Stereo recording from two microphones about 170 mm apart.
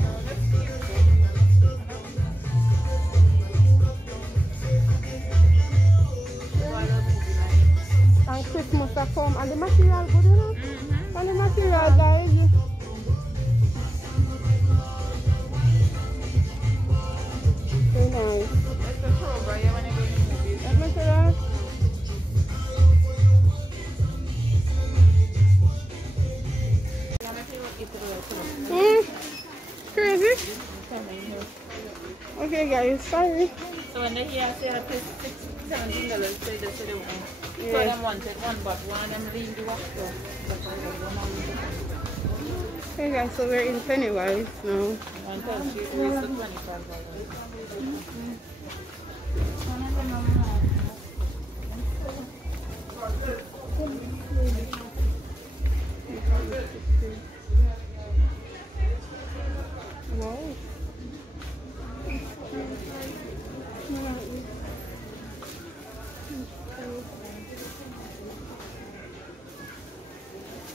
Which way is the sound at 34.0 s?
35° right (ahead or behind).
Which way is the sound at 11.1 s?
20° left (ahead or behind).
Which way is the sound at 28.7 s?
Centre (ahead or behind).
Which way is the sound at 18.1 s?
25° left (ahead or behind).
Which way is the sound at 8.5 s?
20° left (ahead or behind).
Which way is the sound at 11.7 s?
20° left (ahead or behind).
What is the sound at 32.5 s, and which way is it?
Speech, centre (ahead or behind).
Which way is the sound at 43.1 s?
Centre (ahead or behind).